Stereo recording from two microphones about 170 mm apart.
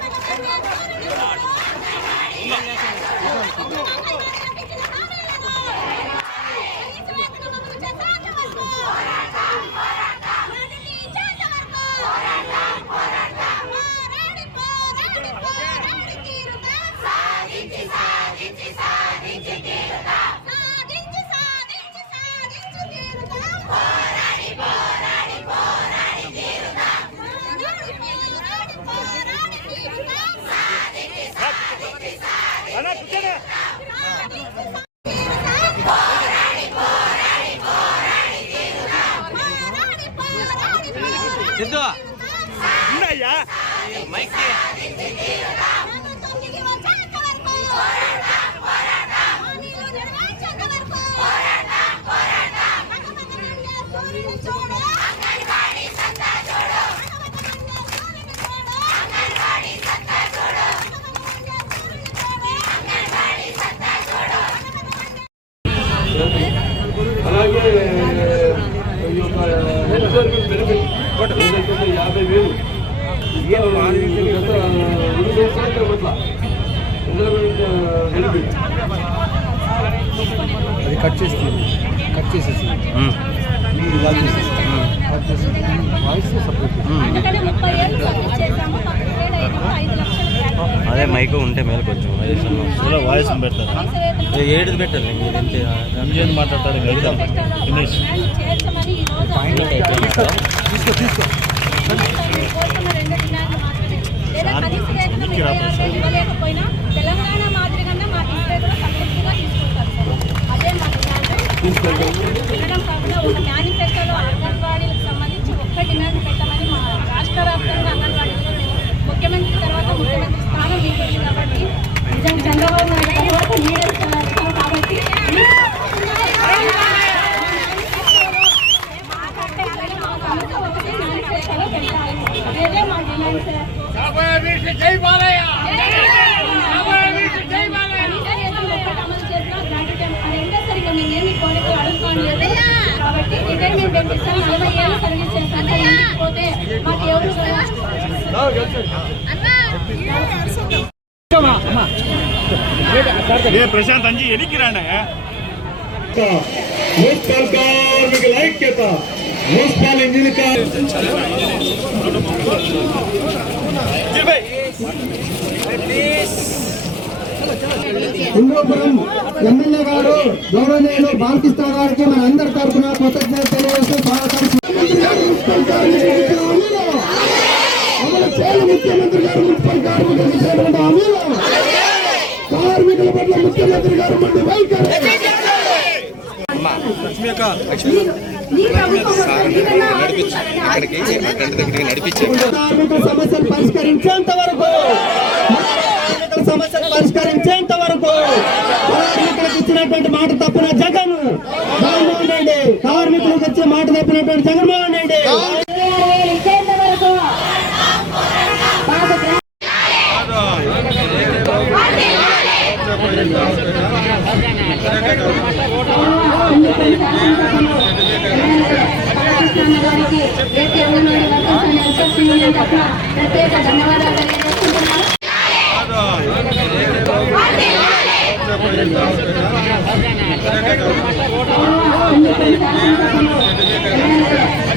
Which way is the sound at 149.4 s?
60° left (ahead or behind).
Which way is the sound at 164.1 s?
25° right (ahead or behind).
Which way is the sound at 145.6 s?
65° left (ahead or behind).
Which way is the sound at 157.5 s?
80° left.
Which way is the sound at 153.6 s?
45° left (ahead or behind).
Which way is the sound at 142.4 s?
60° left (ahead or behind).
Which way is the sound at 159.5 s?
75° left (ahead or behind).